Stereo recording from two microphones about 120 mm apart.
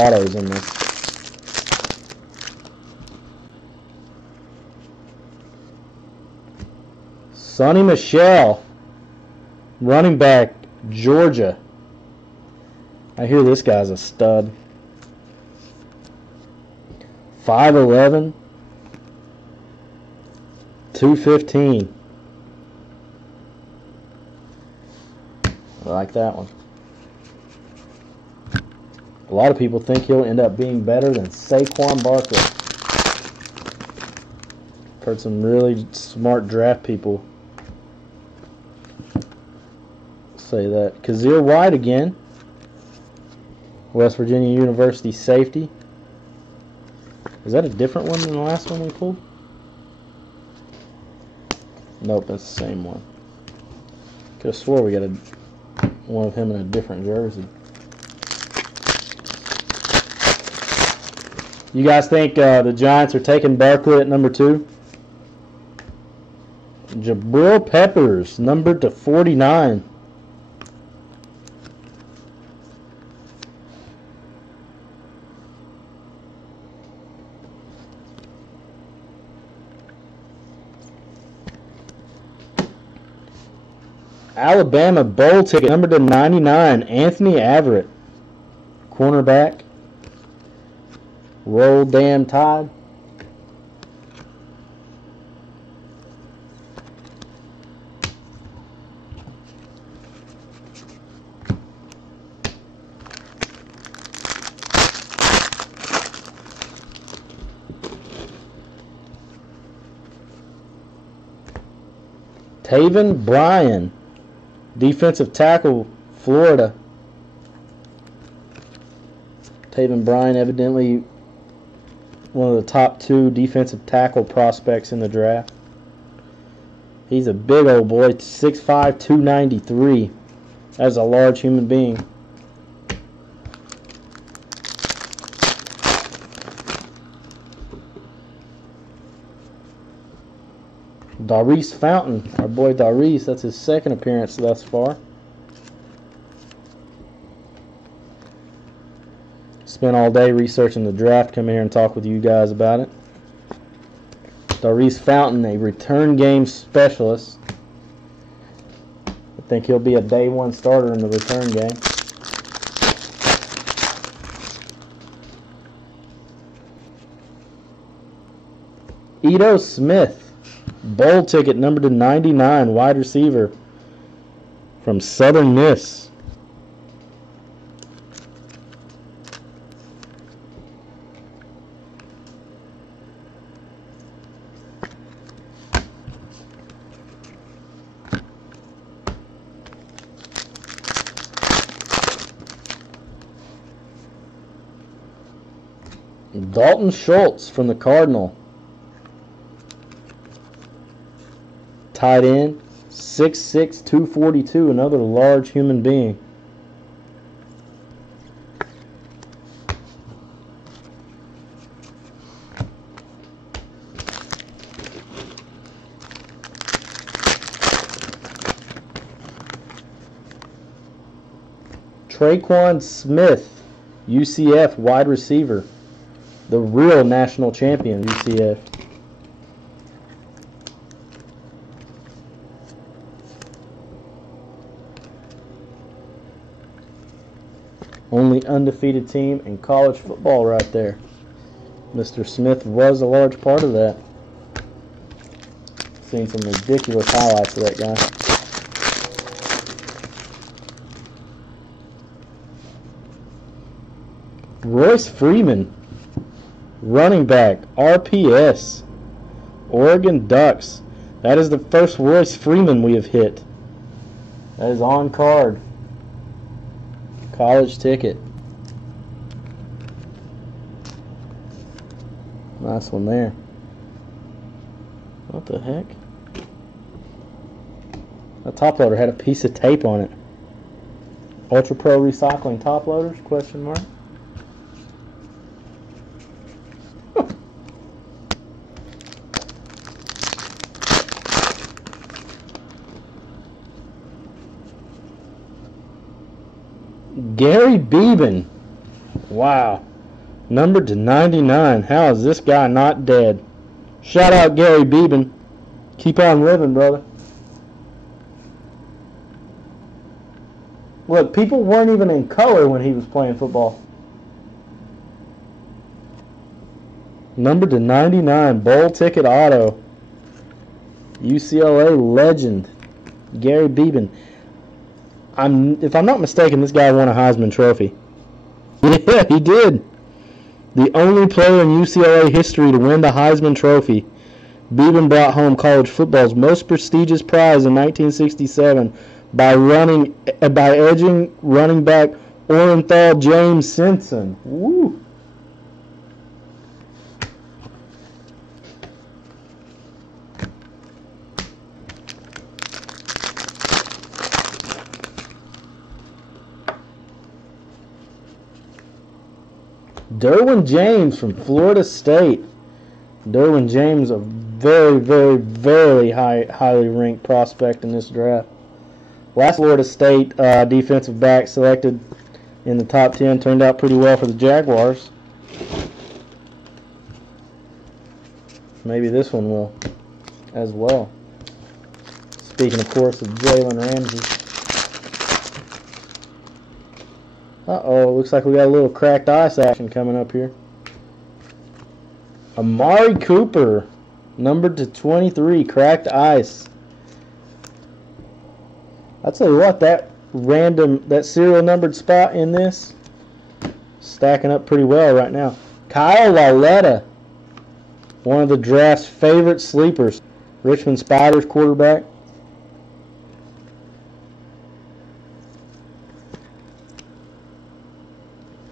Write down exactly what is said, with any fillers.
autos in this. Sonny Michel, running back, Georgia. I hear this guy's a stud. five eleven, two fifteen. I like that one. A lot of people think he'll end up being better than Saquon Barkley. Heard some really smart draft people say that. Kazir White again. West Virginia University safety. Is that a different one than the last one we pulled? Nope, that's the same one. Could have swore we got a, one of him in a different jersey. You guys think uh, the Giants are taking Barkley at number two? Jabril Peppers, numbered to forty-nine. Alabama bowl ticket, numbered to ninety-nine, Anthony Averett, cornerback. Roll damn Tide. Taven Bryan, defensive tackle, Florida. Taven Bryan, evidently one of the top two defensive tackle prospects in the draft. He's a big old boy, six five, two ninety-three. That's a large human being. Daurice Fountain, our boy Daurice, that's his second appearance thus far. Spent all day researching the draft. Come here and talk with you guys about it. Daurice Fountain, a return game specialist. I think he'll be a day one starter in the return game. Ito Smith, bowl ticket, numbered to ninety-nine, wide receiver from Southern Miss. Dalton Schultz from the Cardinal. Tight end, six six, two forty-two, another large human being. Traquan Smith, U C F wide receiver. The real national champion, U C F. Only undefeated team in college football right there. Mister Smith was a large part of that. Seen some ridiculous highlights of that guy. Royce Freeman, running back, R P S, Oregon Ducks. That is the first Royce Freeman we have hit. That is on card. College ticket. Nice one there. What the heck? The top loader had a piece of tape on it. Ultra Pro Recycling top loaders? Question mark. Gary Beeben. Wow. Numbered to ninety-nine. How is this guy not dead? Shout out Gary Beeben. Keep on living, brother. Look, people weren't even in color when he was playing football. Numbered to ninety-nine. Bowl ticket auto. U C L A legend. Gary Beeben. I'm, if I'm not mistaken, this guy won a Heisman Trophy. Yeah, he did. The only player in U C L A history to win the Heisman Trophy. Beeben brought home college football's most prestigious prize in nineteen sixty-seven by running, by edging running back Orenthal James Simpson. Woo! Derwin James from Florida State. Derwin James, a very, very, very high, highly ranked prospect in this draft. Last Florida State uh, defensive back selected in the top ten turned out pretty well for the Jaguars. Maybe this one will as well. Speaking, of course, of Jalen Ramsey. Uh-oh, looks like we got a little cracked ice action coming up here. Amari Cooper, numbered to twenty-three, cracked ice. I'll tell you what, that random, that serial numbered spot in this, stacking up pretty well right now. Kyle Lauletta, one of the draft's favorite sleepers. Richmond Spiders quarterback.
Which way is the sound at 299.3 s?
Centre (ahead or behind).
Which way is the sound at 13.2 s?
15° left (ahead or behind).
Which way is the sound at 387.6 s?
Centre (ahead or behind).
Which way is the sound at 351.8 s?
5° right (ahead or behind).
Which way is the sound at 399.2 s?
25° left (ahead or behind).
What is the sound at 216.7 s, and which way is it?
Crumpling, centre (ahead or behind).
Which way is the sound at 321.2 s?
5° left (ahead or behind).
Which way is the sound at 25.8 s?
Centre (ahead or behind).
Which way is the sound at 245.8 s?
10° left (ahead or behind).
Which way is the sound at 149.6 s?
Centre (ahead or behind).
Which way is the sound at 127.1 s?
Centre (ahead or behind).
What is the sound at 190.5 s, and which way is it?
Crumpling, 5° left (ahead or behind).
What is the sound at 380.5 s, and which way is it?
Speech, 15° left (ahead or behind).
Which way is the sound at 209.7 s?
20° left (ahead or behind).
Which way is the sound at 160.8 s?
Centre (ahead or behind).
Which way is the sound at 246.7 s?
5° left (ahead or behind).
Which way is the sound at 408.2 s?
Centre (ahead or behind).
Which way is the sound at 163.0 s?
10° left (ahead or behind).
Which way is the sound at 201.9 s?
Centre (ahead or behind).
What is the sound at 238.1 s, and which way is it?
Speech, centre (ahead or behind).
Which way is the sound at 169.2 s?
5° left (ahead or behind).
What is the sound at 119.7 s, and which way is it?
Speech, 5° left (ahead or behind).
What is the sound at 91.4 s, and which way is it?
A man's voice, centre (ahead or behind).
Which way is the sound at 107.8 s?
15° left (ahead or behind).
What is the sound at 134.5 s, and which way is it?
Crumpling, centre (ahead or behind).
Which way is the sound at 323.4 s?
Centre (ahead or behind).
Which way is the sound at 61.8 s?
Centre (ahead or behind).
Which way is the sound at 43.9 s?
10° left (ahead or behind).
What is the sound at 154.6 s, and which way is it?
Speech, centre (ahead or behind).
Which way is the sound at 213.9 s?
15° left (ahead or behind).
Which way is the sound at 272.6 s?
25° left (ahead or behind).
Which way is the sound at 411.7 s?
20° left (ahead or behind).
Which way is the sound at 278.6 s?
15° left (ahead or behind).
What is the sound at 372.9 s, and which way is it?
Speech, 15° left (ahead or behind).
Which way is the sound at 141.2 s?
5° left (ahead or behind).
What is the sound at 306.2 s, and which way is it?
A man's voice, 20° left (ahead or behind).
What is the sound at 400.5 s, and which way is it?
A man's voice, centre (ahead or behind).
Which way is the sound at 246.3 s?
Centre (ahead or behind).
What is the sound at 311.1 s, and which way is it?
A man's voice, 25° left (ahead or behind).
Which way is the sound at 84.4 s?
Centre (ahead or behind).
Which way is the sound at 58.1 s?
5° left (ahead or behind).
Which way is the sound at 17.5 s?
10° left (ahead or behind).